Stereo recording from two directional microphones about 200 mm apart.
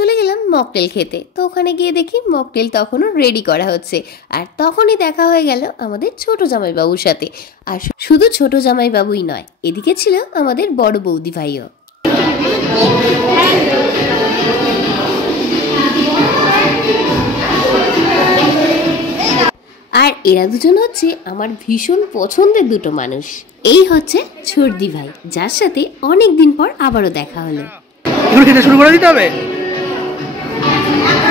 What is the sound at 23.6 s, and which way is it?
A woman's voice, 55° left (ahead or behind).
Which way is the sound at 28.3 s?
10° right (ahead or behind).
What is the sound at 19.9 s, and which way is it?
A woman's voice, 50° left (ahead or behind).